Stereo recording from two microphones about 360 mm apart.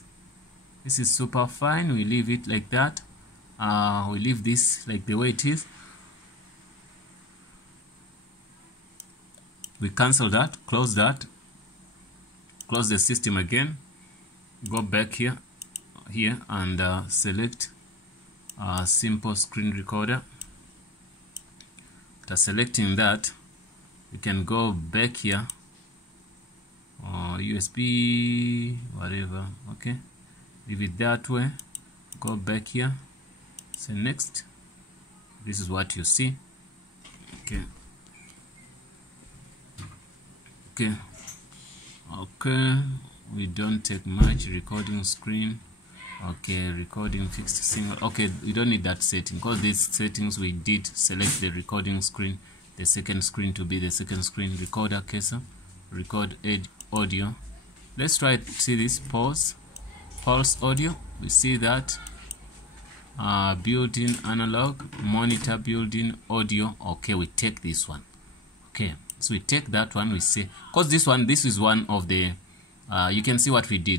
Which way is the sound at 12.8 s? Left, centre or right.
Centre.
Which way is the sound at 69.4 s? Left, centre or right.
Centre.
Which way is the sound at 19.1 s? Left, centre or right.
Centre.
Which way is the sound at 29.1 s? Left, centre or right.
Left.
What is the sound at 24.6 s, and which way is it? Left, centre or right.
Speech, centre.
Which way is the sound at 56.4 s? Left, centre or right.
Centre.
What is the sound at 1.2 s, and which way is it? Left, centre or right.
Speech, centre.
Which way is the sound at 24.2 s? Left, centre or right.
Left.